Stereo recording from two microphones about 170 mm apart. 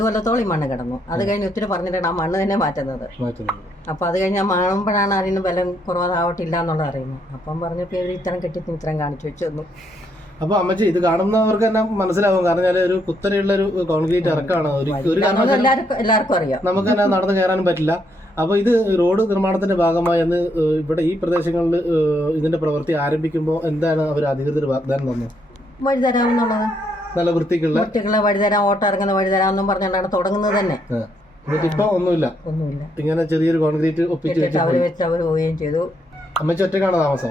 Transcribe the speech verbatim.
കൊല്ലത്തോളം ഈ മണ്ണ് കിടന്നു. അത് കഴിഞ്ഞ് ഒത്തിരി പറഞ്ഞിട്ടാണ് ആ മണ്ണ് തന്നെ മാറ്റുന്നത്. അപ്പം അത് കഴിഞ്ഞ് ആ മാണുമ്പോഴാണ് അതിന് ബലം കുറവാതാവട്ടില്ല എന്നുള്ളത് അറിയുന്നത്. അപ്പം പറഞ്ഞപ്പോൾ ഇവർ ഇത്തരം കെട്ടി ഇത്തരം കാണിച്ചു വെച്ചു തന്നു. അപ്പൊ അമ്മച്ചി ഇത് കാണുന്നവർക്ക് തന്നെ മനസ്സിലാവും. കാരണം ഒരു കുത്തനെയുള്ള ഒരു കോൺക്രീറ്റ് ഇറക്കാണ്. എല്ലാവർക്കും അറിയാം, നമുക്ക് തന്നെ നടന്നു കയറാനും പറ്റില്ല. അപ്പൊ ഇത് റോഡ് നിർമ്മാണത്തിന്റെ ഭാഗമായി അന്ന് ഇവിടെ ഈ പ്രദേശങ്ങളിൽ ഇതിന്റെ പ്രവൃത്തി ആരംഭിക്കുമ്പോൾ എന്താണ് അവർ അധികൃതർ വാഗ്ദാനം തന്നത്? വഴി തരാമെന്നുള്ളത്, നല്ല വൃത്തിക്കുള്ള വൃത്തിക്കുള്ള വഴി തരാം, ഓട്ടം ഇറങ്ങുന്ന വഴി തരാമെന്നും പറഞ്ഞാണ് തുടങ്ങുന്നത് തന്നെ. ഇപ്പൊ ഒന്നുമില്ല, ഒന്നുമില്ല. ഇങ്ങനെ ചെറിയൊരു കോൺക്രീറ്റ് ഒപ്പിച്ച് വെച്ച് അവർ പോവുകയും ചെയ്തു. അമ്മച്ചി ഒറ്റക്കാണ് താമസം?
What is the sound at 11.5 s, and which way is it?
A man's voice, 15° right (ahead or behind).